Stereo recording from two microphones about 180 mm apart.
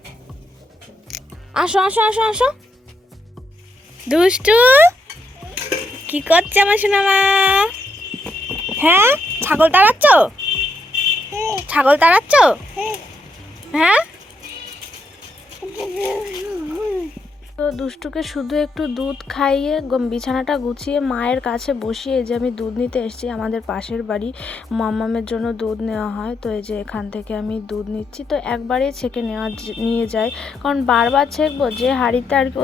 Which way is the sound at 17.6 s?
Centre (ahead or behind).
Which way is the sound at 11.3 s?
15° right (ahead or behind).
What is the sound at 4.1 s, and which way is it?
Speech, 5° right (ahead or behind).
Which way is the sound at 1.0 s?
Centre (ahead or behind).